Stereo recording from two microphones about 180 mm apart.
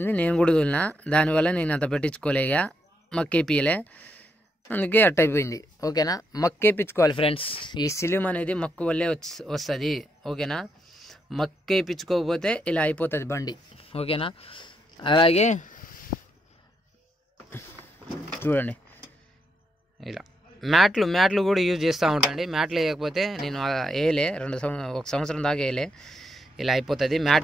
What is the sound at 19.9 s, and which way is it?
Speech, centre (ahead or behind).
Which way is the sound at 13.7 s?
30° left (ahead or behind).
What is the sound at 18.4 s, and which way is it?
Speech, 10° left (ahead or behind).